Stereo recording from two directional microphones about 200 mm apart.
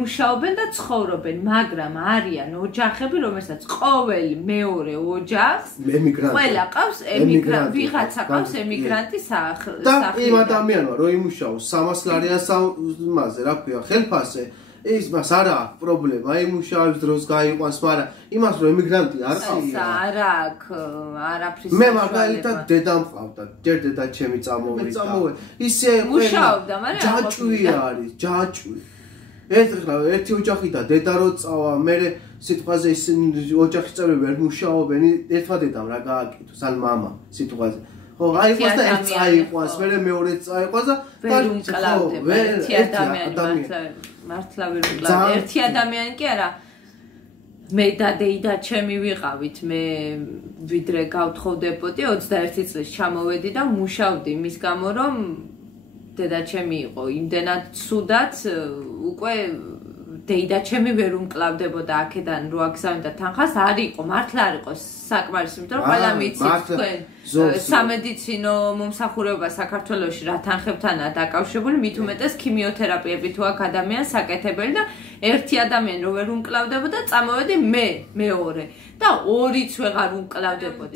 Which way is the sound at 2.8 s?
5° left (ahead or behind).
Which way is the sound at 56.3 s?
Centre (ahead or behind).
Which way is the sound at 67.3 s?
20° right (ahead or behind).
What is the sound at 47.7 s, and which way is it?
Speech, 5° left (ahead or behind).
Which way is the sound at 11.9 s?
20° right (ahead or behind).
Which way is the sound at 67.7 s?
5° left (ahead or behind).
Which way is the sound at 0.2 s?
5° left (ahead or behind).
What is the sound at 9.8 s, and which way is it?
Speech, 20° right (ahead or behind).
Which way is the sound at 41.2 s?
Centre (ahead or behind).